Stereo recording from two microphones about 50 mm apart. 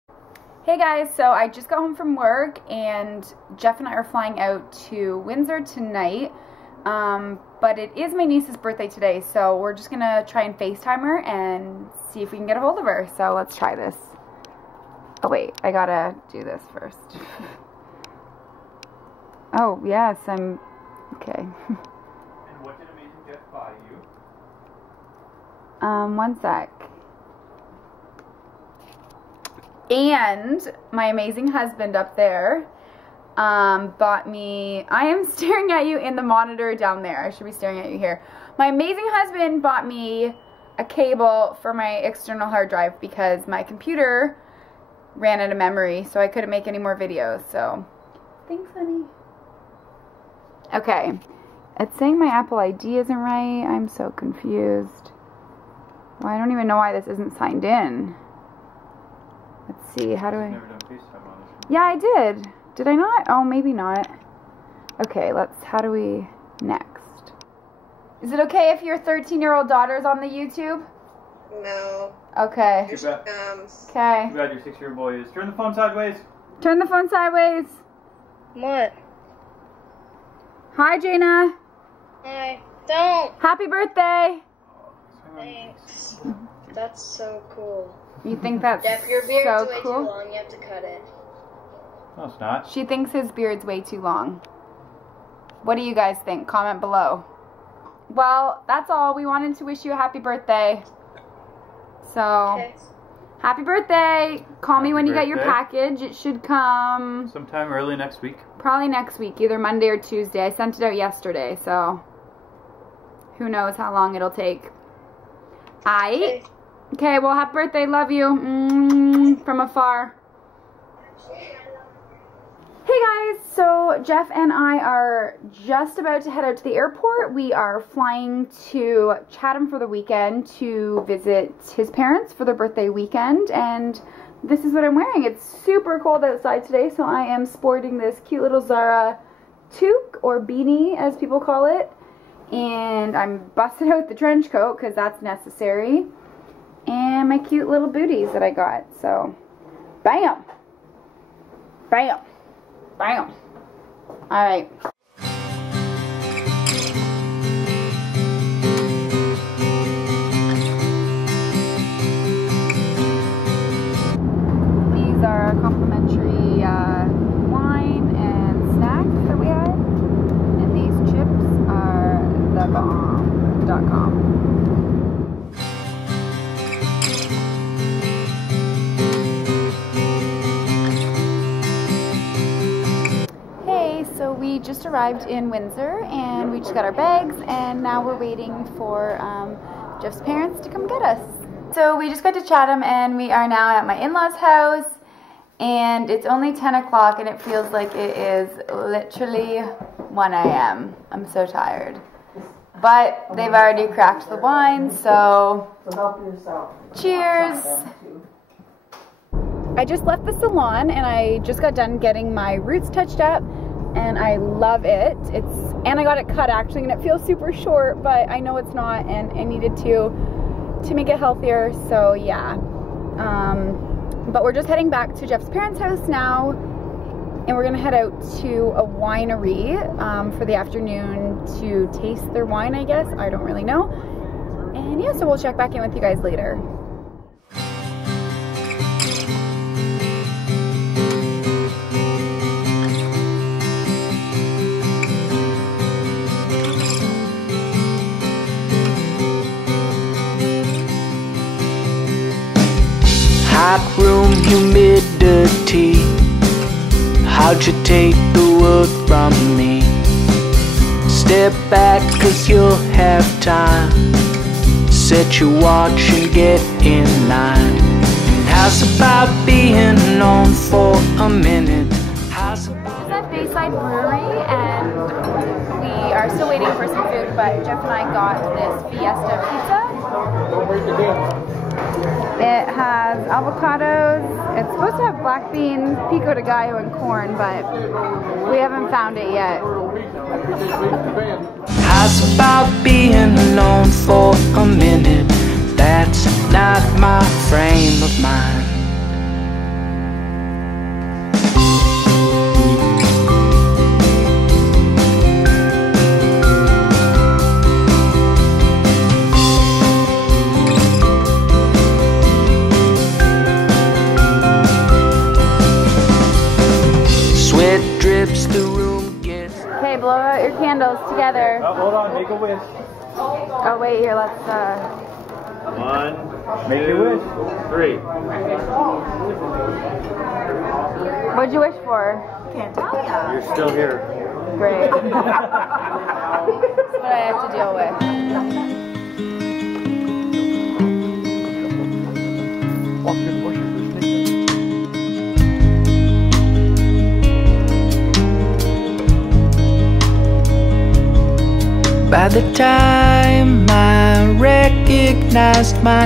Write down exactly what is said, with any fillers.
Hey guys, so I just got home from work and Jeff and I are flying out to Windsor tonight, um, but it is my niece's birthday today, so we're just going to try and FaceTime her and see if we can get a hold of her. So let's try this. Oh wait, I gotta do this first. Oh yes, I'm... okay. And what did Amazing Jeff buy you? Um, one sec. And my amazing husband up there um, bought me, I am staring at you in the monitor down there. I should be staring at you here. My amazing husband bought me a cable for my external hard drive because my computer ran out of memory, so I couldn't make any more videos. So, thanks, honey. Okay, it's saying my Apple I D isn't right. I'm so confused. Well, I don't even know why this isn't signed in. Let's see, how do I... Never done FaceTime on this. Yeah, I did. Did I not? Oh, maybe not. Okay, let's, how do we, next? Is it okay if your thirteen-year-old daughter's on the YouTube? No. Okay. Here she comes. Okay. Too bad your six-year-old boy is. Turn the phone sideways. Turn the phone sideways. What? Hi, Jaina. Hi. Don't. Happy birthday. Thanks. That's so cool. You think that's Jeff, your beard's so way cool? Too long. You have to cut it. No, it's not. She thinks his beard's way too long. What do you guys think? Comment below. Well, that's all. We wanted to wish you a happy birthday. So, okay. Happy birthday. Call happy me when birthday. You get your package. It should come sometime early next week. Probably next week, either Monday or Tuesday. I sent it out yesterday, so who knows how long it'll take. Aight. Okay. Okay, well, happy birthday. Love you. Mm, from afar. Hey guys, so Jeff and I are just about to head out to the airport. We are flying to Chatham for the weekend to visit his parents for their birthday weekend, and this is what I'm wearing. It's super cold outside today, so I am sporting this cute little Zara toque, or beanie as people call it, and I'm busted out the trench coat because that's necessary, and my cute little booties that I got. So, bam! Bam! Bam! Alright. These are complimentary uh, wine and snacks that we had. And these chips are the bomb dot com. So we just arrived in Windsor and we just got our bags, and now we're waiting for um, Jeff's parents to come get us. So we just got to Chatham and we are now at my in-laws' house, And it's only ten o'clock and it feels like it is literally one A M I'm so tired. But they've already cracked the wine, so cheers! I just left the salon and I just got done getting my roots touched up and I love it. It's and I got it cut actually and it feels super short, but I know it's not and I needed to to make it healthier, so yeah. Um, but we're just heading back to Jeff's parents' house now and we're gonna head out to a winery um, for the afternoon to taste their wine, I guess. I don't really know. And yeah, so we'll check back in with you guys later. Hot room humidity, how'd you take the world from me? Step back cause you'll have time, set your watch and get in line. And how's about being on for a minute? How's about It's at Bayside Brewery and we are still waiting for some food, but Jeff and I got this Fiesta pizza. It has avocados, it's supposed to have black beans, pico de gallo, and corn, but we haven't found it yet. How's about being alone for a minute? That's not my frame of mind. Okay, blow out your candles together. Oh, hold on, make a wish. Oh wait, here, let's uh one, make two, a wish. Three. What'd you wish for? Can't tell ya. You're still here. Great. That's what I have to deal with. By the time I recognized my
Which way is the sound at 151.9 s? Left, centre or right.
Left.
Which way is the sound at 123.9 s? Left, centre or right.
Left.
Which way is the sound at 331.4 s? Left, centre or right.
Left.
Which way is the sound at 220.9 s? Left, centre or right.
Centre.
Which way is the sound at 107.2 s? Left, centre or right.
Centre.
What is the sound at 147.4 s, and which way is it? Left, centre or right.
A woman's voice, centre.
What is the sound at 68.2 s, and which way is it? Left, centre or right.
A woman's voice, centre.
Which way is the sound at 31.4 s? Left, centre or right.
Right.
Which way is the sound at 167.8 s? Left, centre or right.
Centre.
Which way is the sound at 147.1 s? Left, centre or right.
Centre.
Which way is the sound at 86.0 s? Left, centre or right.
Right.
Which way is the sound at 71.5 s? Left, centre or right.
Right.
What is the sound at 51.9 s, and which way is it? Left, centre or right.
Speech, centre.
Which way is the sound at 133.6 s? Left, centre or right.
Left.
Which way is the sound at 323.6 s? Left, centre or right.
Left.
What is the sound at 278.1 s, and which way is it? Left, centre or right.
Speech, centre.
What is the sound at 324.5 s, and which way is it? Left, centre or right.
A woman's voice, left.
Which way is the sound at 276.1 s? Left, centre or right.
Centre.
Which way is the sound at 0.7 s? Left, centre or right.
Centre.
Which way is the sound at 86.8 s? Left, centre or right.
Right.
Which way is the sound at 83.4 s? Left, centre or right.
Centre.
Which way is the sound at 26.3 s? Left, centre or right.
Right.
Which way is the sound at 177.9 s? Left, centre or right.
Centre.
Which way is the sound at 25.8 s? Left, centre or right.
Right.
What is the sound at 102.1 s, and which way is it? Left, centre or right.
A woman's voice, right.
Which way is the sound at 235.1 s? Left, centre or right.
Centre.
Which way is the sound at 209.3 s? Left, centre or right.
Centre.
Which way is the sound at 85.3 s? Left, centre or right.
Right.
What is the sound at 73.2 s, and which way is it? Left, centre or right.
Speech, right.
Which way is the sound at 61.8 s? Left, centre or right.
Centre.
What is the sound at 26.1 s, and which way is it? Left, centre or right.
A woman's voice, right.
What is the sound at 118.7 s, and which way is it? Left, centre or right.
Humming, centre.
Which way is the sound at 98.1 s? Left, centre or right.
Right.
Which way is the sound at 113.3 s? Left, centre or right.
Right.